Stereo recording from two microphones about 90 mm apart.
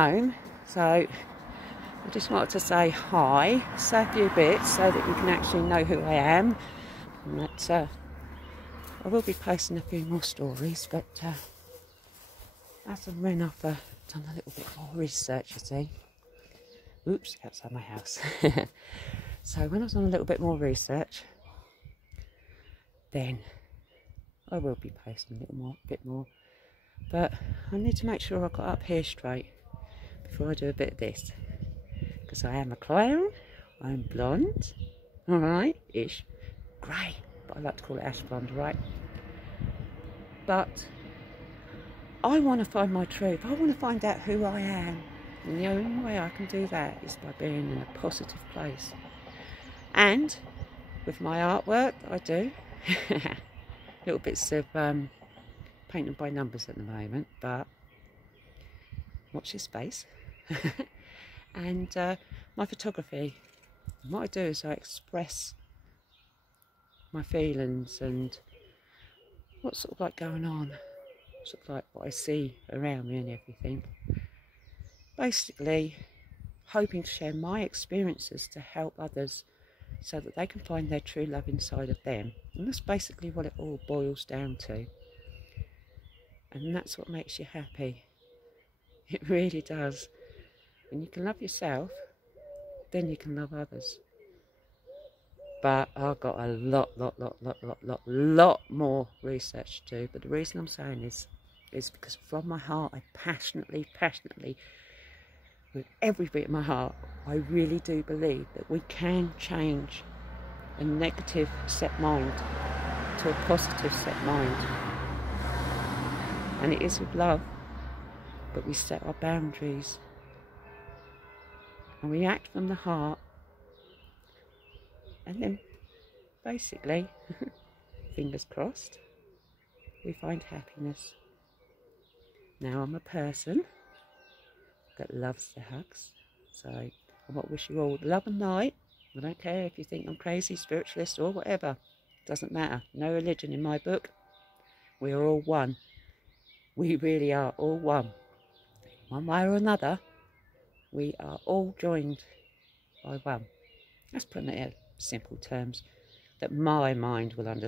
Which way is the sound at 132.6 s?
10° right (ahead or behind).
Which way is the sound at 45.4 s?
5° right (ahead or behind).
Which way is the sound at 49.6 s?
Centre (ahead or behind).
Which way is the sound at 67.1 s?
10° right (ahead or behind).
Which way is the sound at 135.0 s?
15° right (ahead or behind).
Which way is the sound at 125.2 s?
20° right (ahead or behind).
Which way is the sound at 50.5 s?
Centre (ahead or behind).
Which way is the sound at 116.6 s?
10° right (ahead or behind).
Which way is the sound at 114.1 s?
Centre (ahead or behind).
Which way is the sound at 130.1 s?
20° right (ahead or behind).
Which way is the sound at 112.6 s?
15° right (ahead or behind).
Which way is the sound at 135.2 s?
15° right (ahead or behind).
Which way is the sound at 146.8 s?
10° right (ahead or behind).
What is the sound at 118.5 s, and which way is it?
Speech, 15° right (ahead or behind).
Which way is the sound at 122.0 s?
15° right (ahead or behind).